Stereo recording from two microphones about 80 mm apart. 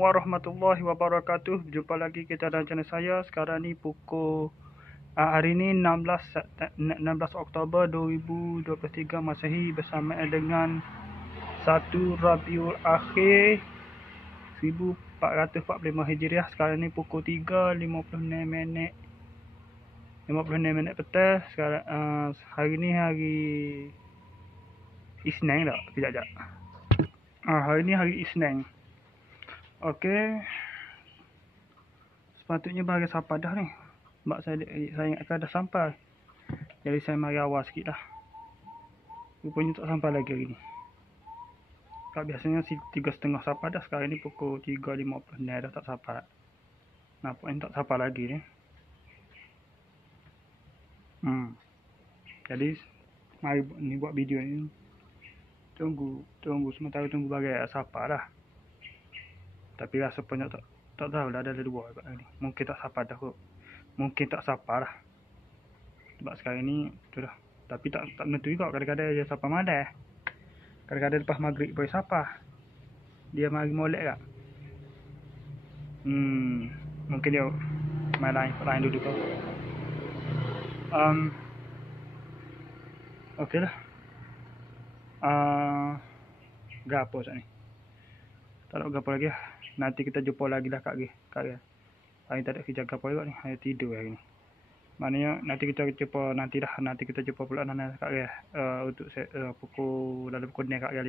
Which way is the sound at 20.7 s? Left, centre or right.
Centre.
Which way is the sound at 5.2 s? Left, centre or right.
Left.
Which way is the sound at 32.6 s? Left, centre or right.
Left.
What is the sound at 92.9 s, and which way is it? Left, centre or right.
Speech, centre.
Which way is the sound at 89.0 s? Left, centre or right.
Centre.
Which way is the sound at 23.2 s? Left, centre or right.
Left.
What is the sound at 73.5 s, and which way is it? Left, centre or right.
A man's voice, centre.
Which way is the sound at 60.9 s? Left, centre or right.
Left.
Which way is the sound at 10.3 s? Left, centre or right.
Left.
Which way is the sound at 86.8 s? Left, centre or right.
Centre.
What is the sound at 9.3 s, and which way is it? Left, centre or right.
Speech, left.